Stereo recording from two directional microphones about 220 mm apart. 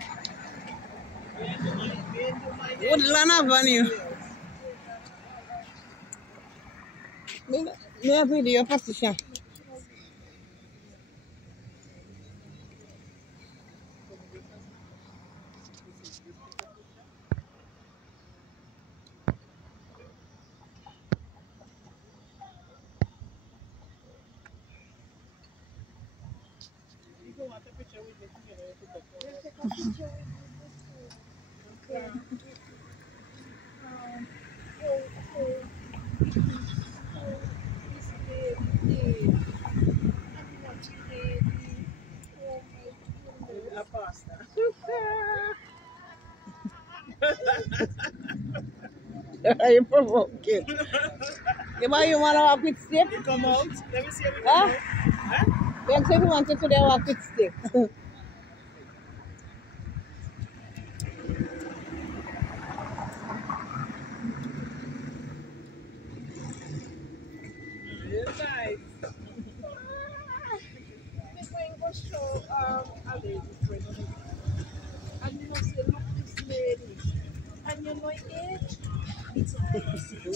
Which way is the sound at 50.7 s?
35° left (ahead or behind).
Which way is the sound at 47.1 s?
60° left (ahead or behind).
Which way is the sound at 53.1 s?
50° left (ahead or behind).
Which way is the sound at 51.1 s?
60° left (ahead or behind).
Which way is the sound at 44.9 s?
20° left (ahead or behind).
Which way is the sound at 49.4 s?
Centre (ahead or behind).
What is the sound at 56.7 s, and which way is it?
Speech, 5° left (ahead or behind).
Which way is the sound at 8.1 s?
25° left (ahead or behind).